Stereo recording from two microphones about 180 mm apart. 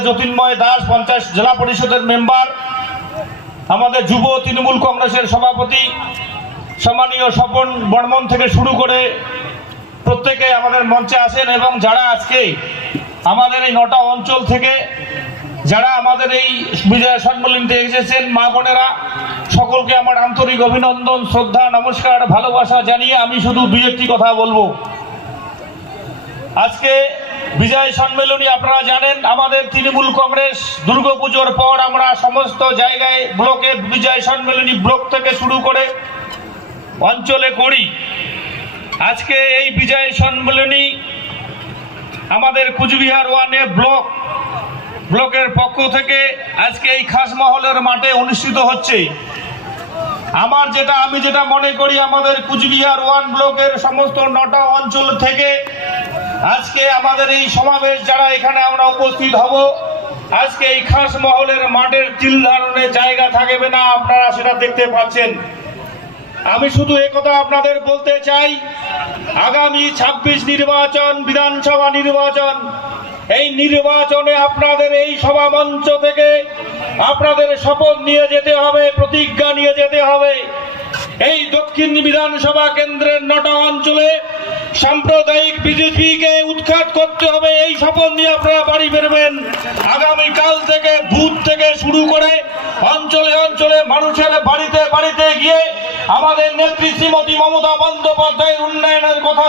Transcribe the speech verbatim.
জ্যোতির্ময় দাস পঞ্চায়েত জেলা পরিষদের মেম্বার, আমাদের যুব তৃণমূল কংগ্রেসের সভাপতি সম্মানীয় স্বপন বর্মন থেকে শুরু করে প্রত্যেকে আমাদের মঞ্চে আসেন এবং যারা আজকে আমাদের এই নটা অঞ্চল থেকে যারা আমাদের এই বিজয় সম্মেলনীতে এসেছেন মা বোনেরা, সকলকে আমার আন্তরিক অভিনন্দন, শ্রদ্ধা, নমস্কার, ভালোবাসা জানিয়ে আমি শুধু দুই একটি কথা বলবো। আজকে বিজয় সম্মেলনী আপনারা জানেন, আমাদের তৃণমূল কংগ্রেস দুর্গাপুজোর পর আমরা সমস্ত জায়গায় ব্লকে বিজয় সম্মেলনী ব্লক থেকে শুরু করে অঞ্চলে করি। আজকে এই বিজয় সম্মেলনী আমাদের কুচবিহার ওয়ানে ব্লক ব্লকের পক্ষ থেকে আজকে এই খাসমহলের মাঠে অনুষ্ঠিত হচ্ছে। আমার যেটা আমি যেটা মনে করি, আমাদের কুচবিহার ওয়ান ব্লকের সমস্ত নটা অঞ্চল থেকে আজকে আমাদের এই সমাবেশ যারা এখানে আমরা উপস্থিত হব, আজকে এই খাসমহলের মাঠের তিল ধারণের জায়গা থাকবে না, আপনারা সেটা দেখতে পাচ্ছেন। আমি শুধু একথা আপনাদের বলতে চাই, আগামী ছাব্বিশ নির্বাচন, বিধানসভা নির্বাচন, এই নির্বাচনে আপনাদের এই সভা মঞ্চ থেকে আপনাদের শপথ নিয়ে যেতে হবে, প্রতিজ্ঞা নিয়ে যেতে হবে। এই দক্ষিণ বিধানসভা কেন্দ্রের নটা অঞ্চলে সাম্প্রদায়িক বিজেপিকে উৎখাত করতে হবে, এই শপথ নিয়ে আপনারা বাড়ি বেরবেন। আগামীকাল থেকে বুথ থেকে শুরু করে অঞ্চলে অঞ্চলে মানুষের বাড়িতে বাড়িতে গিয়ে আমাদের নেত্রী শ্রীমতী মমতা বন্দ্যোপাধ্যায়ের উন্নয়নের কথা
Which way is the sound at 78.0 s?
50° left (ahead or behind).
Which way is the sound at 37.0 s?
45° right (ahead or behind).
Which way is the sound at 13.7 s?
35° right (ahead or behind).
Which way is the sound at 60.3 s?
50° left (ahead or behind).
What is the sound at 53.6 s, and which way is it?
A man's voice, 50° right (ahead or behind).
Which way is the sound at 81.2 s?
75° left (ahead or behind).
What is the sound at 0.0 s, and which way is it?
A man's voice, 35° right (ahead or behind).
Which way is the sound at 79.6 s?
60° left (ahead or behind).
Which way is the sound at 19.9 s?
40° right (ahead or behind).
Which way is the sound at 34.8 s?
30° right (ahead or behind).